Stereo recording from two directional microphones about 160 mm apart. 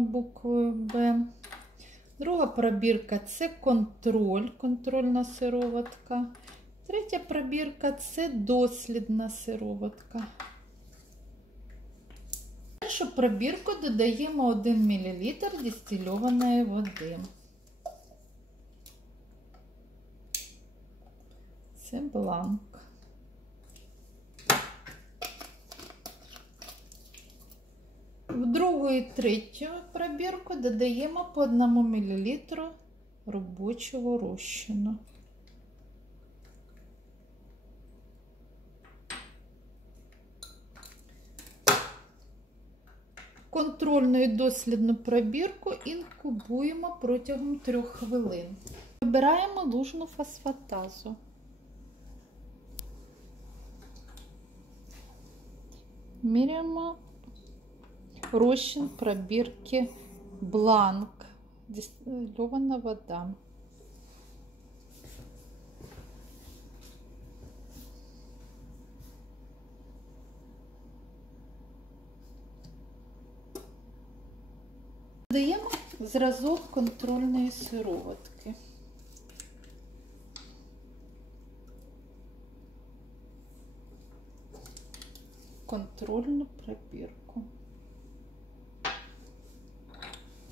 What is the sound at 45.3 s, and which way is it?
Speech, 50° right (ahead or behind).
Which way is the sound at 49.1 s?
45° right (ahead or behind).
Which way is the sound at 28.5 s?
50° right (ahead or behind).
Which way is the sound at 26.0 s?
25° right (ahead or behind).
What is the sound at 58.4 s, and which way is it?
A woman's voice, 35° right (ahead or behind).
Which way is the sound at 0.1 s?
45° right (ahead or behind).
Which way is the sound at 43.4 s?
50° right (ahead or behind).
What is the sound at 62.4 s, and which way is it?
A woman's voice, 35° right (ahead or behind).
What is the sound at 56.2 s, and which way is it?
A woman's voice, 35° right (ahead or behind).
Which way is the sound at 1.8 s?
50° right (ahead or behind).